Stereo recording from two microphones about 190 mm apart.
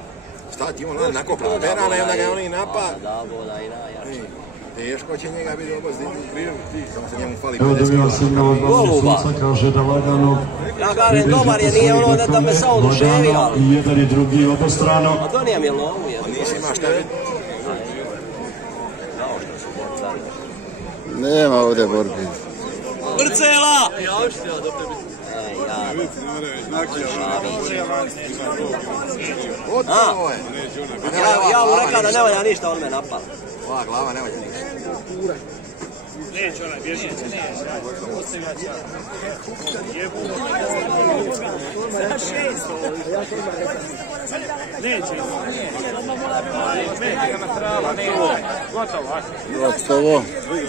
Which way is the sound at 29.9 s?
40° left (ahead or behind).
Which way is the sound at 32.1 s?
40° left (ahead or behind).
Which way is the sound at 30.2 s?
50° left (ahead or behind).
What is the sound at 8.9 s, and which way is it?
A man's voice, 50° left (ahead or behind).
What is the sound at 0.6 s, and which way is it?
Speech, 65° left (ahead or behind).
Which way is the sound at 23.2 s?
35° left (ahead or behind).